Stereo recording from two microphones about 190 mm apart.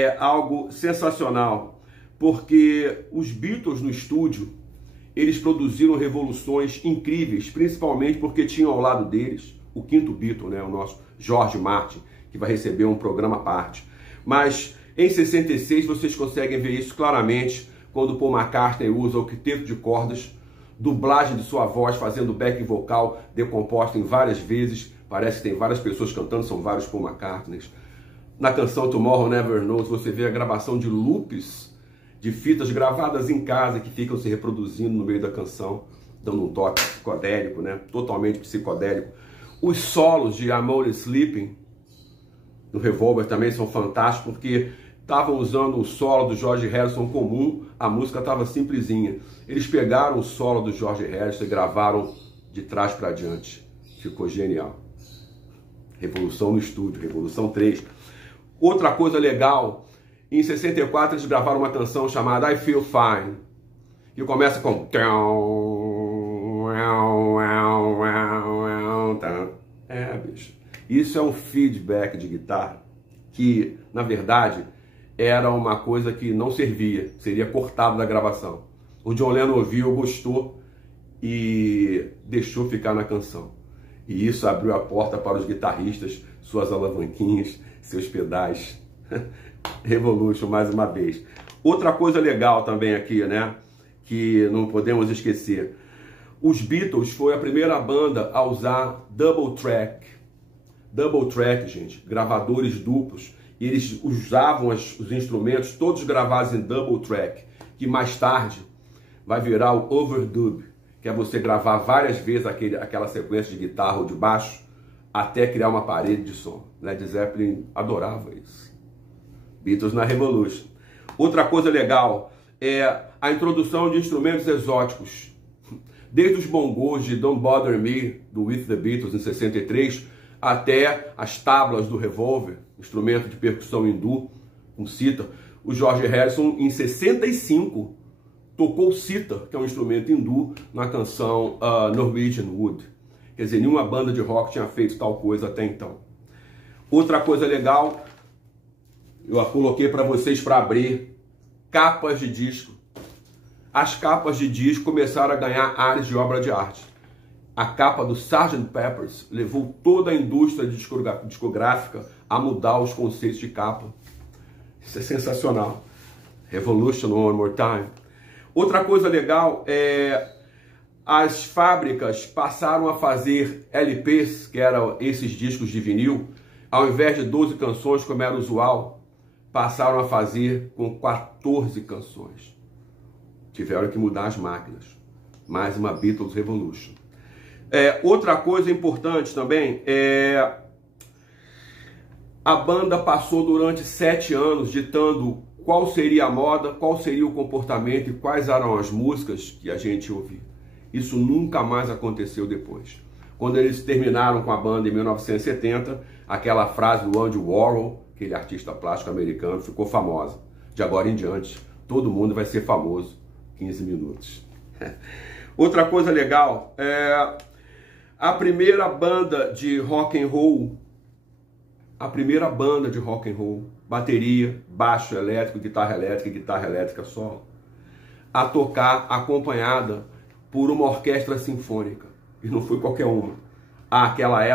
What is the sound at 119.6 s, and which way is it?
Speech, 10° left (ahead or behind).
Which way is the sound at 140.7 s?
10° left (ahead or behind).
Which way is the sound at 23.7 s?
5° left (ahead or behind).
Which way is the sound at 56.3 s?
5° left (ahead or behind).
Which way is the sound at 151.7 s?
5° left (ahead or behind).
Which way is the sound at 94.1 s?
5° left (ahead or behind).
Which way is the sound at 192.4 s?
10° left (ahead or behind).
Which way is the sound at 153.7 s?
5° left (ahead or behind).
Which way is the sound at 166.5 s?
5° left (ahead or behind).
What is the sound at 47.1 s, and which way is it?
Speech, 5° left (ahead or behind).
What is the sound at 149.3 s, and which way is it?
Speech, 30° left (ahead or behind).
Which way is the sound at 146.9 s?
10° left (ahead or behind).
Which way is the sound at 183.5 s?
5° left (ahead or behind).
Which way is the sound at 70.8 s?
10° left (ahead or behind).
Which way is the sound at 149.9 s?
10° left (ahead or behind).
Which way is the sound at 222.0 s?
10° left (ahead or behind).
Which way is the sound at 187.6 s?
Centre (ahead or behind).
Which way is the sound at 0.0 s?
5° left (ahead or behind).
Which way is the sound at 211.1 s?
5° left (ahead or behind).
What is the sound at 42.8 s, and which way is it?
Speech, 5° left (ahead or behind).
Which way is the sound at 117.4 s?
10° left (ahead or behind).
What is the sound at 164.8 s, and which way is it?
Speech, 5° left (ahead or behind).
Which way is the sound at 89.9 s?
10° left (ahead or behind).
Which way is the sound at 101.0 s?
5° left (ahead or behind).